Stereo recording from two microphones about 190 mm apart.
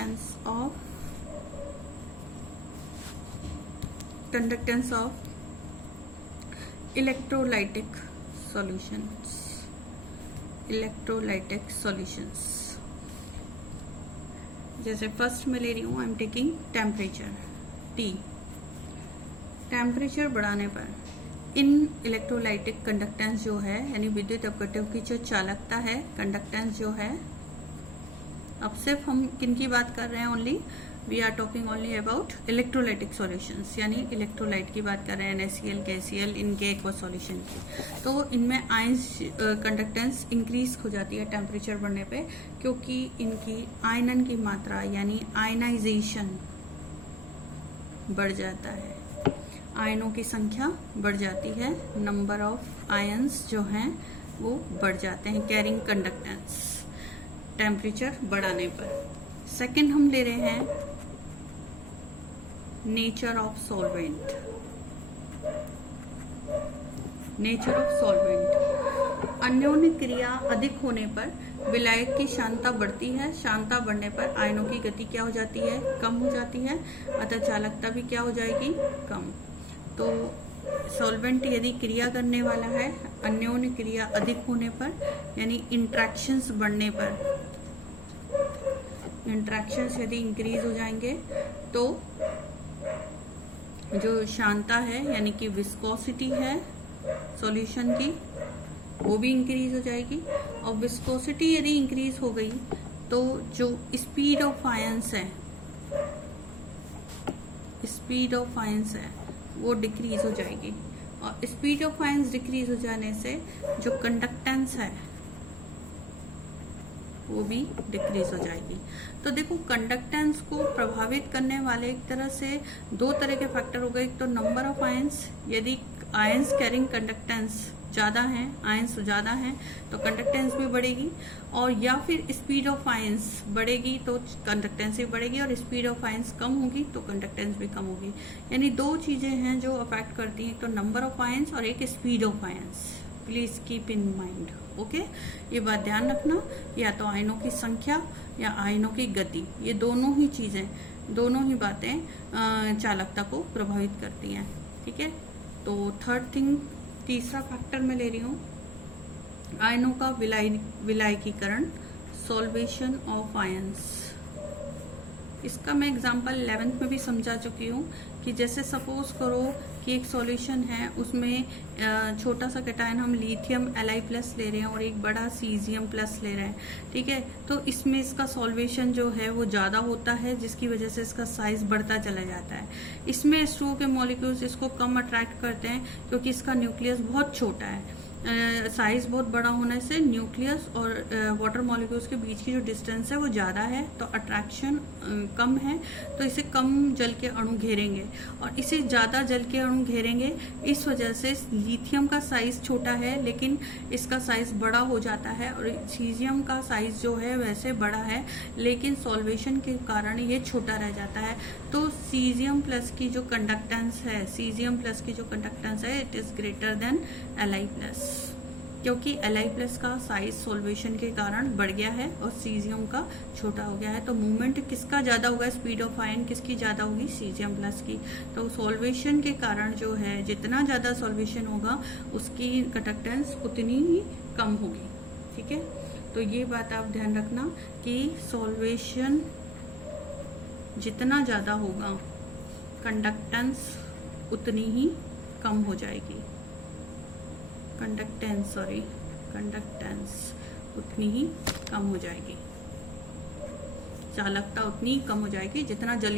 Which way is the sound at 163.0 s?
60° right (ahead or behind).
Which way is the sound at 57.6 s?
60° right (ahead or behind).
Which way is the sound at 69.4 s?
55° right (ahead or behind).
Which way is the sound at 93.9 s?
55° right (ahead or behind).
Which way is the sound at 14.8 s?
55° right (ahead or behind).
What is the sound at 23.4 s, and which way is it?
A woman's voice, 60° right (ahead or behind).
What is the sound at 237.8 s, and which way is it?
A woman's voice, 65° right (ahead or behind).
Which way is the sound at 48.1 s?
60° right (ahead or behind).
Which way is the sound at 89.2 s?
55° right (ahead or behind).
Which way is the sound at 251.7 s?
70° right (ahead or behind).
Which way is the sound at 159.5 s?
60° right (ahead or behind).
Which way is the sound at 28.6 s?
65° right (ahead or behind).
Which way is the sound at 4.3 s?
60° right (ahead or behind).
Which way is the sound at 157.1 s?
55° right (ahead or behind).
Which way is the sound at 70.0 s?
70° right (ahead or behind).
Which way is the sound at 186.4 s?
70° right (ahead or behind).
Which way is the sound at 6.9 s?
55° right (ahead or behind).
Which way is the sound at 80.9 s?
65° right (ahead or behind).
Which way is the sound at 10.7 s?
60° right (ahead or behind).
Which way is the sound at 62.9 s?
60° right (ahead or behind).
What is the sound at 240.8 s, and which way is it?
A woman's voice, 70° right (ahead or behind).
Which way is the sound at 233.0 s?
60° right (ahead or behind).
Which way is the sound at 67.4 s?
55° right (ahead or behind).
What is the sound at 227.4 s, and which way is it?
Speech, 90° right.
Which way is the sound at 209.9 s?
65° right (ahead or behind).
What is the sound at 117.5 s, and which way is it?
A woman's voice, 70° right (ahead or behind).